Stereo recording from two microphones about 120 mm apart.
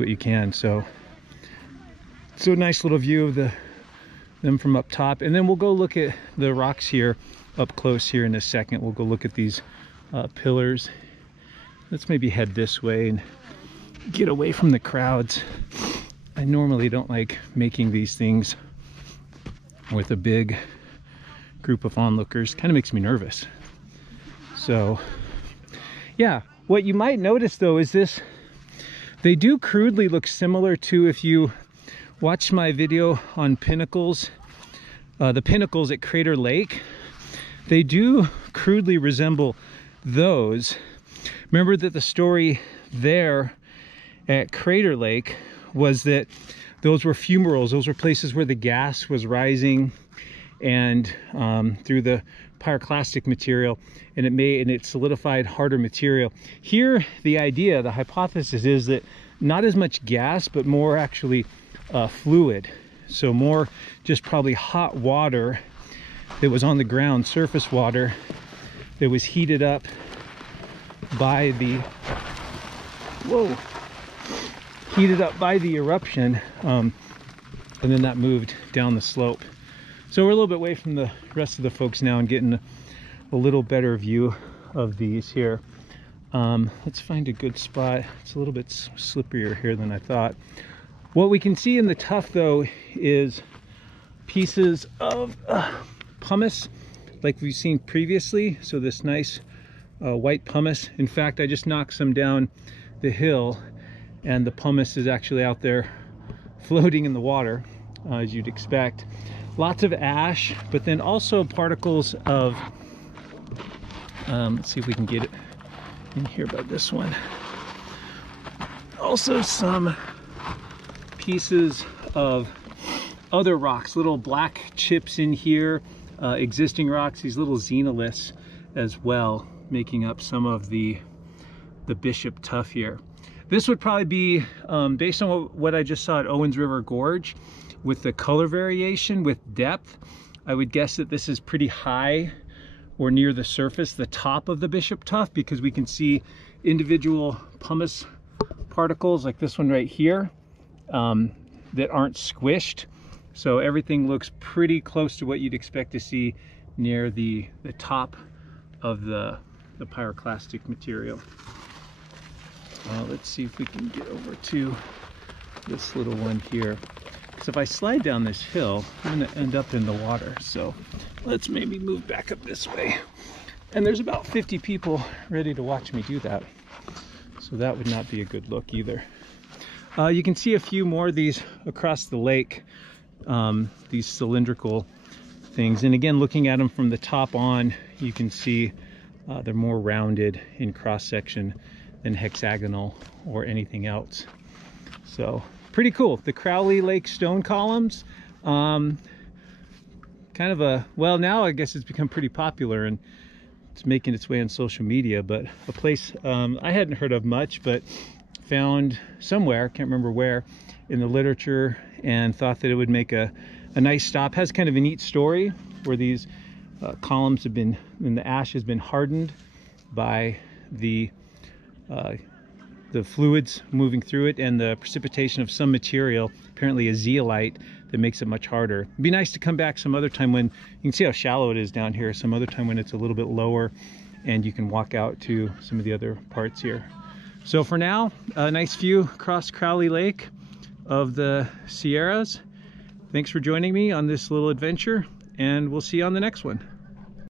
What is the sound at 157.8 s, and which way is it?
Speech, 10° right (ahead or behind).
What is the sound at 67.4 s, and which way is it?
Speech, 15° left (ahead or behind).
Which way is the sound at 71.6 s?
5° left (ahead or behind).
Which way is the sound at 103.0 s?
20° left (ahead or behind).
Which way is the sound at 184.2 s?
15° left (ahead or behind).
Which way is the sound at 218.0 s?
30° right (ahead or behind).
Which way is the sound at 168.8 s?
Centre (ahead or behind).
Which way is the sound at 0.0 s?
20° left (ahead or behind).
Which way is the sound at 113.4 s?
Centre (ahead or behind).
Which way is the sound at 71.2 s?
30° left (ahead or behind).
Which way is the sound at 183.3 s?
40° right (ahead or behind).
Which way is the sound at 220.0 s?
20° left (ahead or behind).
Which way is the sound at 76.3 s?
20° left (ahead or behind).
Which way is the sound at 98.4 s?
20° left (ahead or behind).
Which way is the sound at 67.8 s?
30° left (ahead or behind).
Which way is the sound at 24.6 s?
15° left (ahead or behind).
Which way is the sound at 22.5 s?
20° left (ahead or behind).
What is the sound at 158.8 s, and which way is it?
Hum, 10° left (ahead or behind).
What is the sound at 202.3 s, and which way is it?
Speech, 20° left (ahead or behind).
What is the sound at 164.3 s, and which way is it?
Speech, 20° left (ahead or behind).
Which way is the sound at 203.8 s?
20° left (ahead or behind).